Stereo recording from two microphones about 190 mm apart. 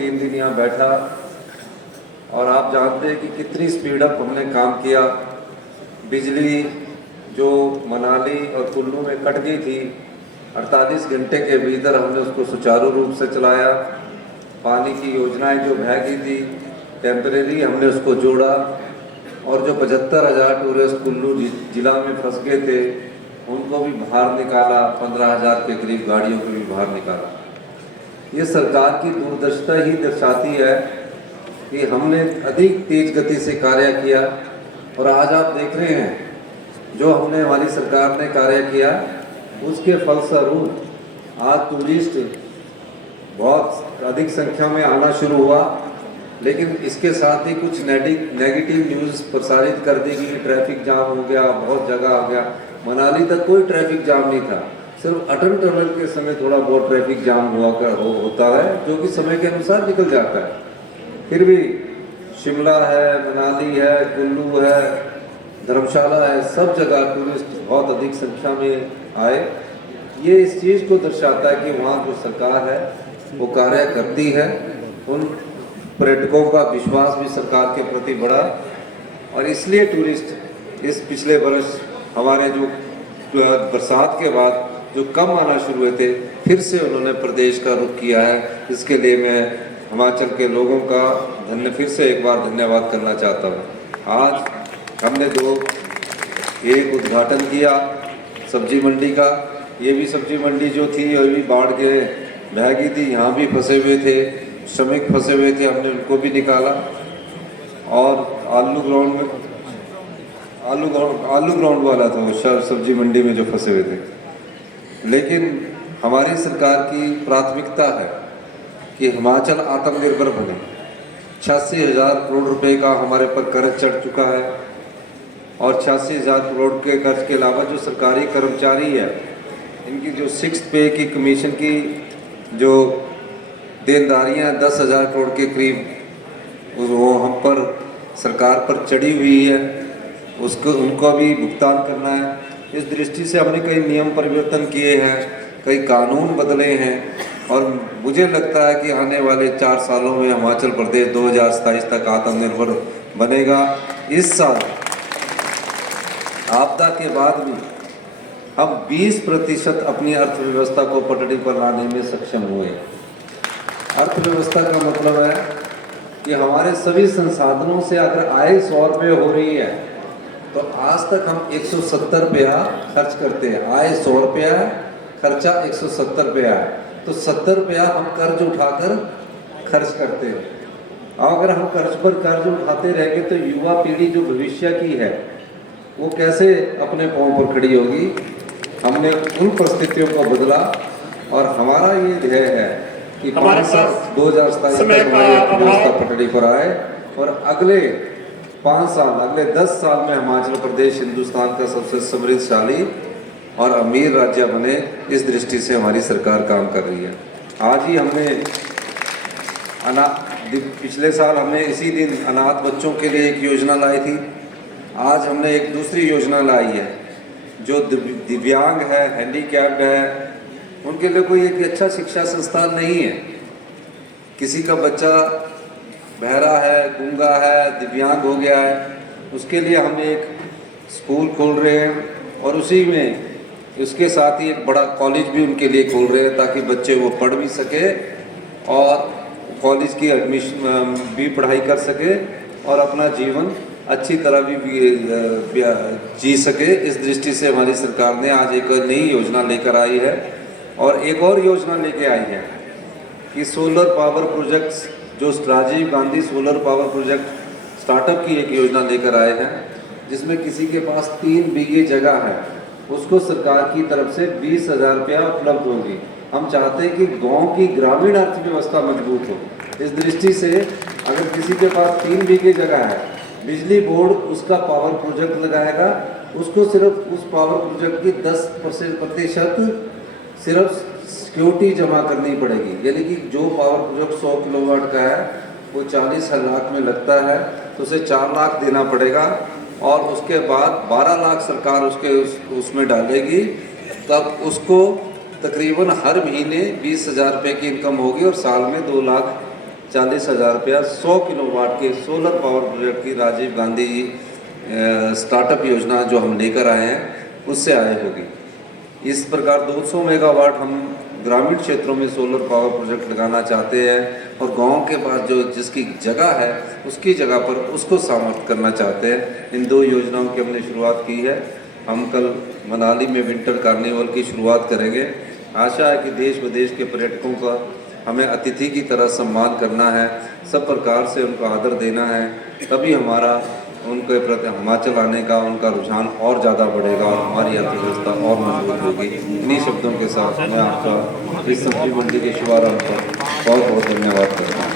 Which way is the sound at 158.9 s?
45° right (ahead or behind).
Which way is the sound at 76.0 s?
40° right (ahead or behind).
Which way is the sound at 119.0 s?
40° right (ahead or behind).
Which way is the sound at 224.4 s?
40° right (ahead or behind).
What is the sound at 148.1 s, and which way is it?
A man's voice, 40° right (ahead or behind).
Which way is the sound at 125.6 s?
45° right (ahead or behind).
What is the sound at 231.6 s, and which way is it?
A man's voice, 40° right (ahead or behind).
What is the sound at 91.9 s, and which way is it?
A man's voice, 45° right (ahead or behind).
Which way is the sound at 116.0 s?
40° right (ahead or behind).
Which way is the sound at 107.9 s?
45° right (ahead or behind).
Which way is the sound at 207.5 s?
40° right (ahead or behind).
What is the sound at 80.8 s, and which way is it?
A man's voice, 45° right (ahead or behind).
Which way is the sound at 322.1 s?
45° right (ahead or behind).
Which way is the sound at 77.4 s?
35° right (ahead or behind).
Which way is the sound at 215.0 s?
40° right (ahead or behind).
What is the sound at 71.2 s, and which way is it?
A man's voice, 45° right (ahead or behind).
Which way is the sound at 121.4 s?
40° right (ahead or behind).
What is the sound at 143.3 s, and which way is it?
A man's voice, 40° right (ahead or behind).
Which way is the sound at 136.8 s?
45° right (ahead or behind).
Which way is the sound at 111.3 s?
40° right (ahead or behind).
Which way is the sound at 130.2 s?
45° right (ahead or behind).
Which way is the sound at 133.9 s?
40° right (ahead or behind).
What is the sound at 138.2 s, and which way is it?
A man's voice, 45° right (ahead or behind).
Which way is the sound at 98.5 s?
45° right (ahead or behind).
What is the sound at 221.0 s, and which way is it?
Mantra, 40° right (ahead or behind).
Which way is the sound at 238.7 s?
45° right (ahead or behind).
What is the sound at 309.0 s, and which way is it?
A man's voice, 45° right (ahead or behind).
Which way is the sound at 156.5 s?
45° right (ahead or behind).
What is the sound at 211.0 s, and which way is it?
A man's voice, 40° right (ahead or behind).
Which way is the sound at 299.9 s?
45° right (ahead or behind).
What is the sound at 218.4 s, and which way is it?
Mantra, 40° right (ahead or behind).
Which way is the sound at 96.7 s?
45° right (ahead or behind).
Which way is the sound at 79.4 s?
45° right (ahead or behind).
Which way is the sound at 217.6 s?
40° right (ahead or behind).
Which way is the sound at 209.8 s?
40° right (ahead or behind).